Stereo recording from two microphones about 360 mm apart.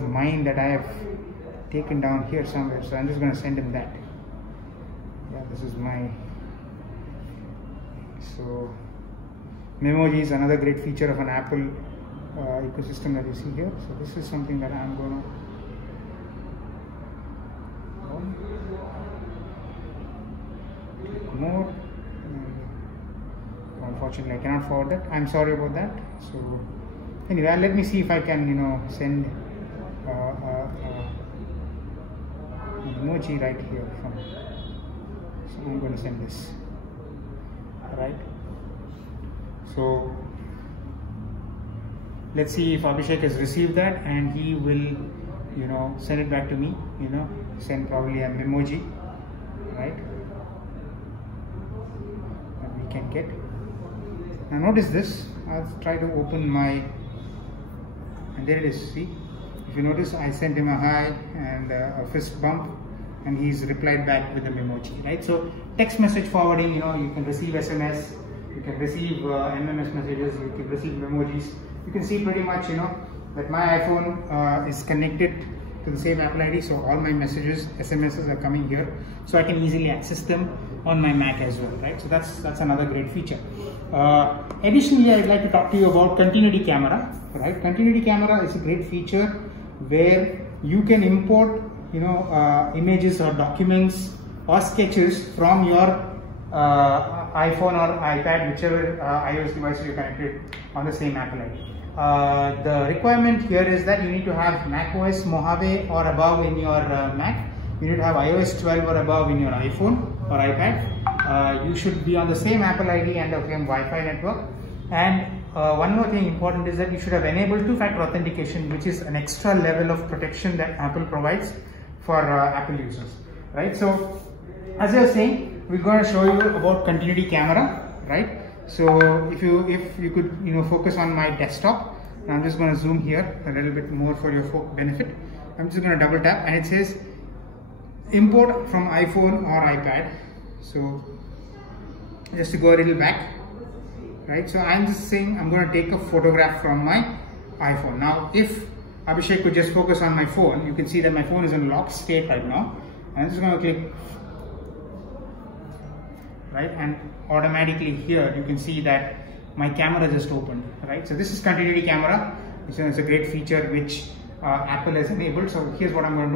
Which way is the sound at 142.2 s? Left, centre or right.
Left.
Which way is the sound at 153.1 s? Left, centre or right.
Left.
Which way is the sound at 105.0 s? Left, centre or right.
Centre.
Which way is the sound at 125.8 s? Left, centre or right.
Centre.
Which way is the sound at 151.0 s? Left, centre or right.
Left.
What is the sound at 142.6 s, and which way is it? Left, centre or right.
A woman's voice, left.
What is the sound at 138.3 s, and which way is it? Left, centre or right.
A man's voice, left.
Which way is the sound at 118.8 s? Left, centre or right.
Centre.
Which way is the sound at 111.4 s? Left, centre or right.
Centre.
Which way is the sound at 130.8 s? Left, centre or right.
Left.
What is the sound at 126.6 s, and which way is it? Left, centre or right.
A man's voice, centre.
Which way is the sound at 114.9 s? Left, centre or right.
Centre.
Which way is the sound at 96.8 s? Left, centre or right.
Centre.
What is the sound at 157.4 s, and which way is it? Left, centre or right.
A woman's voice, left.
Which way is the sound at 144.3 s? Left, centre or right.
Left.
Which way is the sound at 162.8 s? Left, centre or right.
Left.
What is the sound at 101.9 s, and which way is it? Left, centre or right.
A man's voice, centre.